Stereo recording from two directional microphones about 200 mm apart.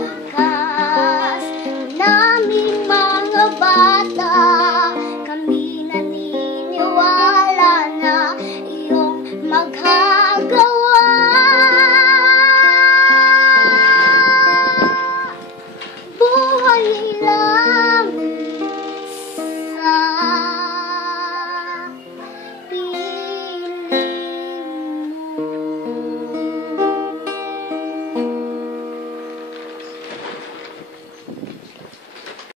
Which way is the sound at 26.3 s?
15° right (ahead or behind).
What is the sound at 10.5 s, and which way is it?
Music, 15° left (ahead or behind).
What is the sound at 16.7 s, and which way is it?
Child singing, 15° left (ahead or behind).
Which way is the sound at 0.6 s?
10° left (ahead or behind).